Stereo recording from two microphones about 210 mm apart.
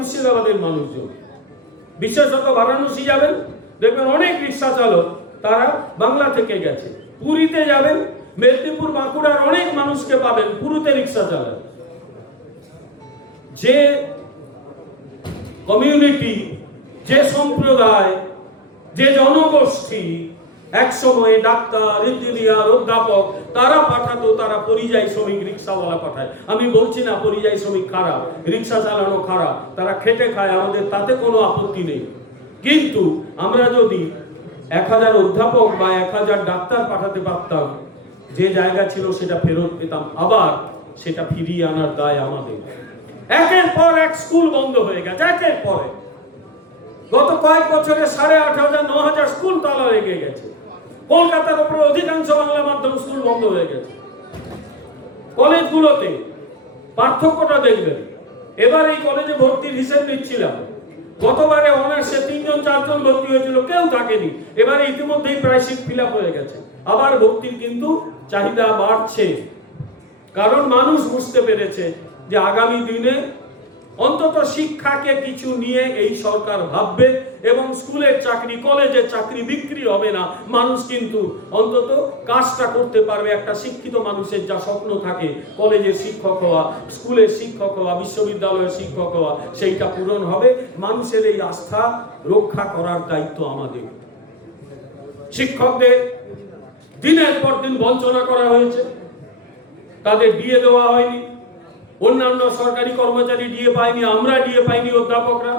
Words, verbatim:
মুর্শিদাবাদের মানুষজন বিশেষত বারাণসী যাবেন, দেখবেন অনেক রিক্সা চালক তারা বাংলা থেকে গেছে। পুরীতে যাবেন, মেদিনীপুর বাঁকুড়ার অনেক মানুষকে পাবেন পুরীতে রিক্সা চালান। যে কমিউনিটি, যে সম্প্রদায়, যে জনগোষ্ঠী একসময় ডাক্তার, ইঞ্জিনিয়ার, অধ্যাপক তারা পাঠাতো, তারা পরিযায়ী শ্রমিক রিক্সাওয়ালা পাঠায়। আমি বলছি না পরিযায়ী শ্রমিক খারাপ, রিক্সা চালানো খারাপ, তারা খেটে খায়, আমাদের তাতে কোনো আপত্তি নেই। কিন্তু আমরা যদি এক হাজার অধ্যাপক বা এক হাজার ডাক্তার পাঠাতে পারতাম, যে জায়গা ছিল সেটা ফেরত পেতাম, আবার সেটা ফিরিয়ে আনার দায় আমাদের। একের পর এক স্কুল বন্ধ হয়ে গেছে, একের পরে গত কয়েক বছরে সাড়ে আট হাজার ন হাজার স্কুল তালা লেগে গেছে। কলকাতার উপরে অধিকাংশ বাংলা মাধ্যম স্কুল বন্ধ হয়ে গেছে। কলেজগুলোতে পার্থক্যটা দেখবেন। এবার এই কলেজে ভর্তির হিসেব নিচ্ছিলাম, গতবারে অনার্সে তিনজন চারজন ভর্তি হয়েছিল, কেউ থাকেনি। এবারে ইতিমধ্যেই প্রায় সিট ফিল আপ হয়ে গেছে। আবার ভর্তির কিন্তু চাহিদা বাড়ছে, কারণ মানুষ বুঝতে পেরেছে যে আগামী দিনে অন্তত শিক্ষাকে কিছু নিয়ে এই সরকার ভাববে এবং স্কুলের চাকরি, কলেজের চাকরি বিক্রি হবে না। মানুষ কিন্তু অন্তত কাজটা করতে পারবে। একটা শিক্ষিত মানুষের যা স্বপ্ন থাকে, কলেজের শিক্ষক হওয়া, স্কুলের শিক্ষক হওয়া, বিশ্ববিদ্যালয়ের শিক্ষক হওয়া, সেইটা পূরণ হবে। মানুষের এই আস্থা রক্ষা করার দায়িত্ব আমাদের। শিক্ষকদের দিনের পর দিন বঞ্চনা করা হয়েছে, তাদের ডিএ দেওয়া হয়নি, অন্যান্য সরকারি কর্মচারী ডিএ পায়নি, আমরা ডিএ পাইনি, অধ্যাপকরা।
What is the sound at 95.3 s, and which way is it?
A man's voice, 10° left (ahead or behind).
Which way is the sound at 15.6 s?
5° left (ahead or behind).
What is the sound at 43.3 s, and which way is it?
A man's voice, 5° left (ahead or behind).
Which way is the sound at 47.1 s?
15° left (ahead or behind).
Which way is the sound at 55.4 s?
10° left (ahead or behind).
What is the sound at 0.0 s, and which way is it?
A man's voice, 10° left (ahead or behind).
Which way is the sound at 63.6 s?
10° left (ahead or behind).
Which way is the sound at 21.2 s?
10° left (ahead or behind).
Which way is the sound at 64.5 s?
5° left (ahead or behind).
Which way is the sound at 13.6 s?
5° left (ahead or behind).